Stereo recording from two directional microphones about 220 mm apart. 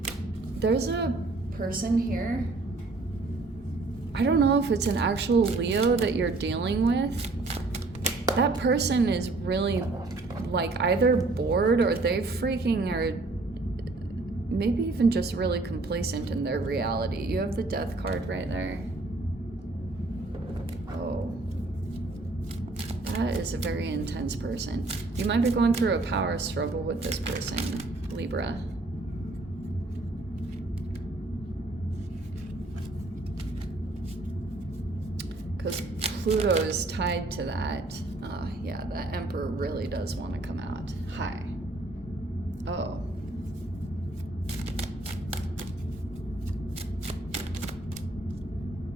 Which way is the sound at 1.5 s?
40° right (ahead or behind).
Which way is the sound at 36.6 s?
50° right (ahead or behind).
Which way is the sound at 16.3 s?
50° right (ahead or behind).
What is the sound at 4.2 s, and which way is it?
A woman's voice, 50° right (ahead or behind).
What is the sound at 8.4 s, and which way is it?
A woman's voice, 50° right (ahead or behind).